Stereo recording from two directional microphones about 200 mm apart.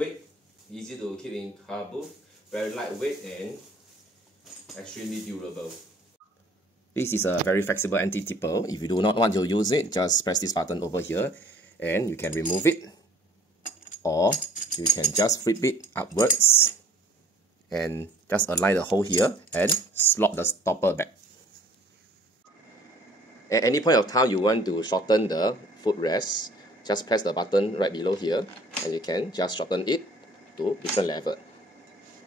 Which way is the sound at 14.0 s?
15° left (ahead or behind).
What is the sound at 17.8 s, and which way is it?
Speech, 10° left (ahead or behind).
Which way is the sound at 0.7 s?
5° left (ahead or behind).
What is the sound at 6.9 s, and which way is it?
Speech, 10° left (ahead or behind).